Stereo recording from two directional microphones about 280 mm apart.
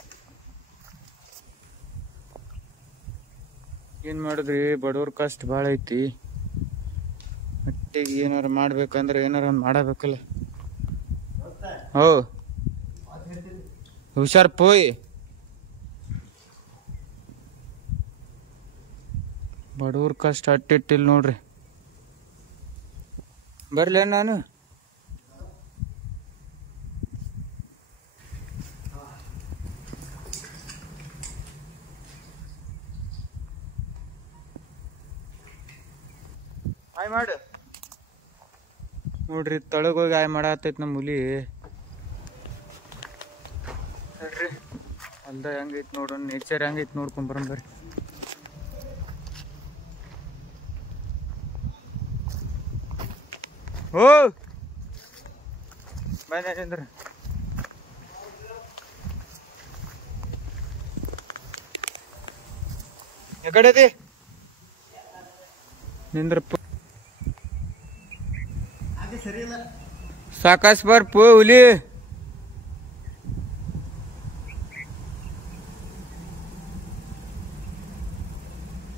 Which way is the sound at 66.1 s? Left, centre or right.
Centre.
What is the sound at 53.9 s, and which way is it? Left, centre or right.
Speech, centre.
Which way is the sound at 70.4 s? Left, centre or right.
Centre.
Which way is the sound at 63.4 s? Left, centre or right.
Right.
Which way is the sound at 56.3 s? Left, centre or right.
Centre.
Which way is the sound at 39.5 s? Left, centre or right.
Centre.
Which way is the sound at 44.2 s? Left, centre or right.
Centre.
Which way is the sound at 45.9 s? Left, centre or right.
Centre.